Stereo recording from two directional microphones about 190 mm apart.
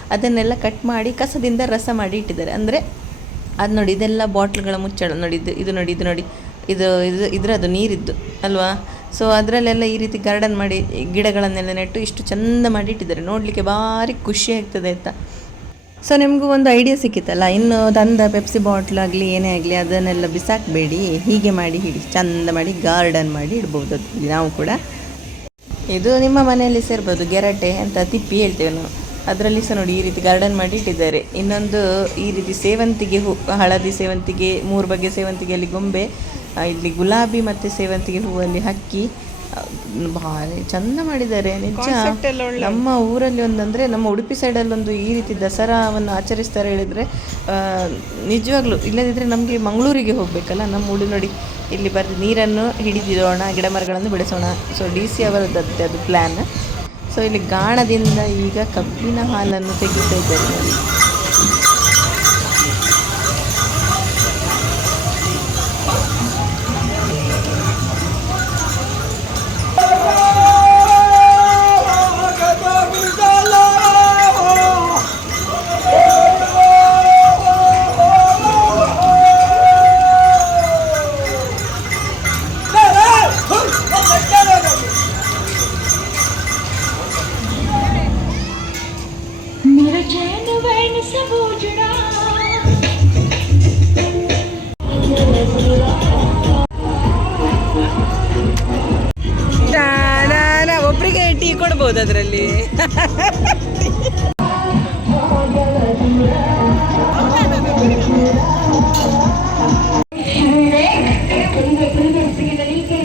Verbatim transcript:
ಅದನ್ನೆಲ್ಲ ಕಟ್ ಮಾಡಿ ಕಸದಿಂದ ರಸ ಮಾಡಿ ಇಟ್ಟಿದ್ದಾರೆ. ಅಂದರೆ ಅದು ನೋಡಿ, ಇದೆಲ್ಲ ಬಾಟ್ಲ್ಗಳ ಮುಚ್ಚಳ ನೋಡಿ, ಇದು ಇದು ನೋಡಿ ಇದು ನೋಡಿ ಇದು ಇದು ಇದರದ್ದು ನೀರಿದ್ದು ಅಲ್ವಾ. ಸೊ ಅದರಲ್ಲೆಲ್ಲ ಈ ರೀತಿ ಗಾರ್ಡನ್ ಮಾಡಿ ಗಿಡಗಳನ್ನೆಲ್ಲ ನೆಟ್ಟು ಇಷ್ಟು ಚೆಂದ ಮಾಡಿ ಇಟ್ಟಿದ್ದಾರೆ. ನೋಡಲಿಕ್ಕೆ ಭಾರಿ ಖುಷಿ ಆಗ್ತದೆ ಆಯಿತಾ. ಸೊ ನಿಮಗೂ ಒಂದು ಐಡಿಯಾ ಸಿಕ್ಕಿತ್ತಲ್ಲ, ಇನ್ನು ತಂದ ಪೆಪ್ಸಿ ಬಾಟ್ಲಾಗಲಿ ಏನೇ ಆಗಲಿ ಅದನ್ನೆಲ್ಲ ಬಿಸಾಕಬೇಡಿ, ಹೀಗೆ ಮಾಡಿ ಹಿಡಿ, ಚೆಂದ ಮಾಡಿ ಗಾರ್ಡನ್ ಮಾಡಿ ಇಡ್ಬೋದು. ಅದು ನಾವು ಕೂಡ ಇದು ನಿಮ್ಮ ಮನೆಯಲ್ಲಿ ಸೇರ್ಬೋದು, ಗೆರಟೆ ಅಂತ ತಿಪ್ಪಿ ಹೇಳ್ತೇವೆ ನಾವು. ಅದರಲ್ಲಿ ಸಹ ನೋಡಿ ಈ ರೀತಿ ಗಾರ್ಡನ್ ಮಾಡಿ ಇಟ್ಟಿದ್ದಾರೆ. ಇನ್ನೊಂದು ಈ ರೀತಿ ಸೇವಂತಿಗೆ ಹೂ, ಹಳದಿ ಸೇವಂತಿಗೆ, ಮೂರು ಬಗೆ ಸೇವಂತಿಗೆಯಲ್ಲಿ ಗೊಂಬೆ, ಇಲ್ಲಿ ಗುಲಾಬಿ ಮತ್ತು ಸೇವಂತಿಗೆ ಹೂವಲ್ಲಿ ಹಕ್ಕಿ, ಭಾರಿ ಚಂದ ಮಾಡಿದ್ದಾರೆ ನಿಜ. ನಮ್ಮ ಊರಲ್ಲಿ ಒಂದಂದರೆ ನಮ್ಮ ಉಡುಪಿ ಸೈಡಲ್ಲಿ ಒಂದು ಈ ರೀತಿ ದಸರಾವನ್ನು ಆಚರಿಸ್ತಾರೆ ಹೇಳಿದರೆ ನಿಜವಾಗ್ಲೂ, ಇಲ್ಲದಿದ್ದರೆ ನಮಗೆ ಮಂಗಳೂರಿಗೆ ಹೋಗಬೇಕಲ್ಲ. ನಮ್ಮ ಉಡು ನೋಡಿ ಇಲ್ಲಿ ಬರೆದು ನೀರನ್ನು ಹಿಡಿದಿಡೋಣ, ಗಿಡ ಮರಗಳನ್ನು ಬೆಳೆಸೋಣ. ಸೊ ಡಿ ಸಿ ಅವರದ್ದಂತೆ ಅದು ಪ್ಲ್ಯಾನ್. ಸೊ ಇಲ್ಲಿ ಗಾಣದಿಂದ ಈಗ ಕಬ್ಬಿನ ಹಾಲನ್ನು ತೆಗಿತಾ ಇದ್ದಾರೆ ನೋಡಿ. ಒಬ್ಬರಿಗೆ ಟೀ ಕೊಡ್ಬೋದು ಅದರಲ್ಲಿ.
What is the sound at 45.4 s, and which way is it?
Speech, 15° right (ahead or behind).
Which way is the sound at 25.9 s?
15° right (ahead or behind).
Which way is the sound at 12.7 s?
10° right (ahead or behind).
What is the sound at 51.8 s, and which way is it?
Speech, 10° right (ahead or behind).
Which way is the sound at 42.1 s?
5° left (ahead or behind).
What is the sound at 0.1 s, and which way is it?
Speech, 5° right (ahead or behind).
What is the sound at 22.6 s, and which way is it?
A woman's voice, 10° right (ahead or behind).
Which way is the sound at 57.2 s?
15° right (ahead or behind).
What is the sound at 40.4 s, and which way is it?
A woman's voice, 10° right (ahead or behind).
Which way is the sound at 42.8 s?
15° right (ahead or behind).